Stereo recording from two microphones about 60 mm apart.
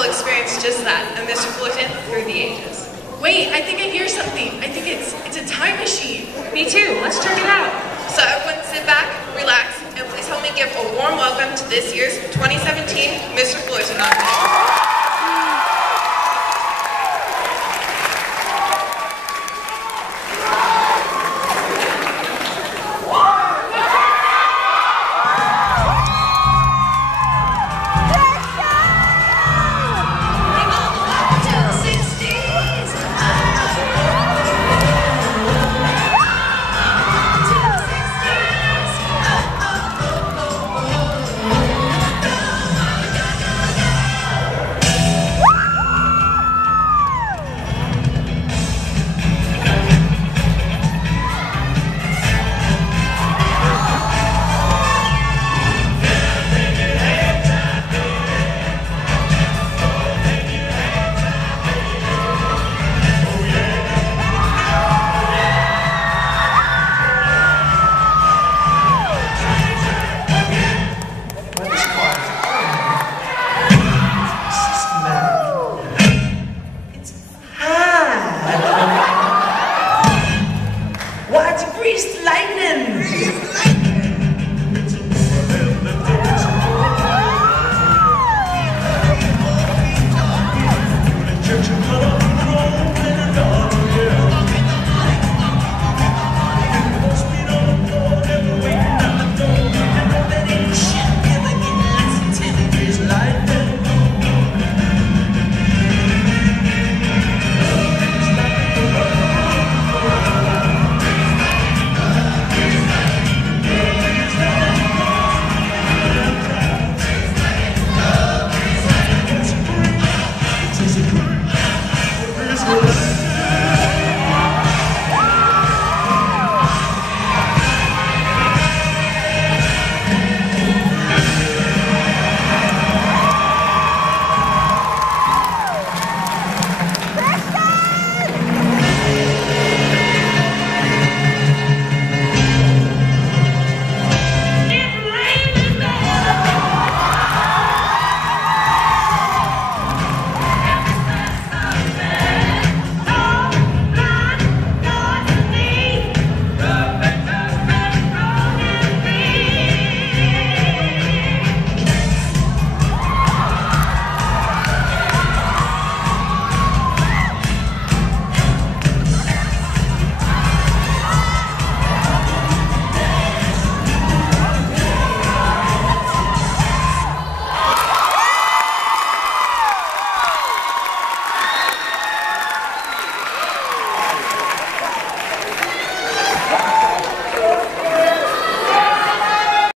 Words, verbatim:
Experience just that, a Mister Fullerton through the ages. Wait, I think I hear something. I think it's it's a time machine. Me too. Let's check it out. So everyone sit back, relax, and please help me give a warm welcome to this year's twenty seventeen Mister Fullerton nominee.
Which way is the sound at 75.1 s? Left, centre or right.
Right.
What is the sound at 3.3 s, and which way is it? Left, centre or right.
A man's voice, centre.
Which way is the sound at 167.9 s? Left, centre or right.
Centre.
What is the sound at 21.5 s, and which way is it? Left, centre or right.
Applause, centre.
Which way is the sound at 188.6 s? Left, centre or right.
Centre.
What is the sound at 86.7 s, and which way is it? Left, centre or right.
Music, right.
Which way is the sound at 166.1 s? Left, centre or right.
Centre.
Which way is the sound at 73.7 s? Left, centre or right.
Centre.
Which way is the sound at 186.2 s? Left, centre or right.
Centre.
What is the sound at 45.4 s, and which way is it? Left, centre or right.
Music, right.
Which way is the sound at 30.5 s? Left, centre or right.
Centre.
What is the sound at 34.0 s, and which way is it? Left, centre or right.
Music, centre.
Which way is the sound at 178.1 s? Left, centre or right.
Centre.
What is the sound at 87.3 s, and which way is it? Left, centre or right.
Music, right.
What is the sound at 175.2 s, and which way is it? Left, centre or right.
Music, centre.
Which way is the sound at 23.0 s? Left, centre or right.
Centre.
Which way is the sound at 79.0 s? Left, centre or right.
Centre.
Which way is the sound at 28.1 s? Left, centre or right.
Right.